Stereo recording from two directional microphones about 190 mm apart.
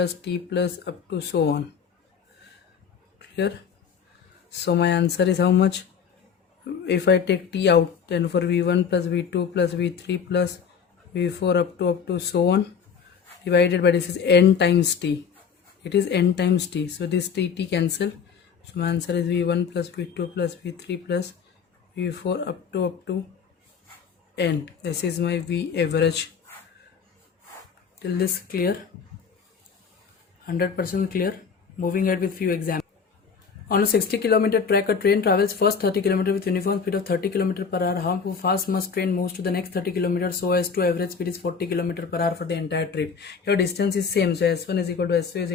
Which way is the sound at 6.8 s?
60° left (ahead or behind).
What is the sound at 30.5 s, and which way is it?
Speech, 50° left (ahead or behind).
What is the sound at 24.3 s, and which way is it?
Speech, 65° left (ahead or behind).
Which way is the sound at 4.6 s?
65° left (ahead or behind).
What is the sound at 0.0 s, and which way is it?
Speech, 60° left (ahead or behind).